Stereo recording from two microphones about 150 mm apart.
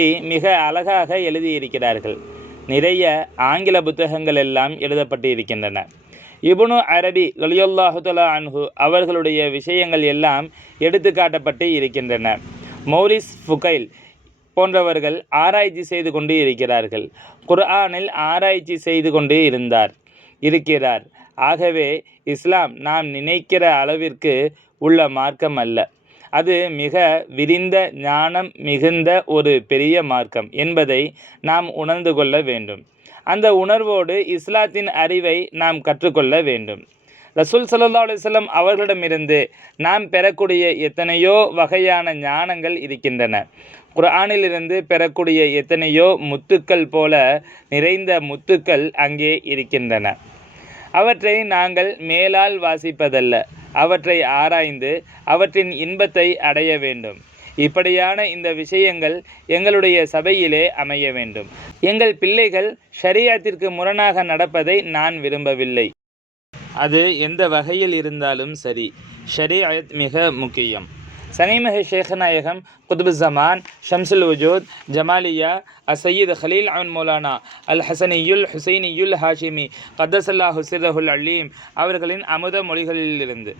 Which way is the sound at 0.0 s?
15° right (ahead or behind).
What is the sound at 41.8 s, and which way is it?
Speech, 15° right (ahead or behind).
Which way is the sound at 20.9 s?
15° right (ahead or behind).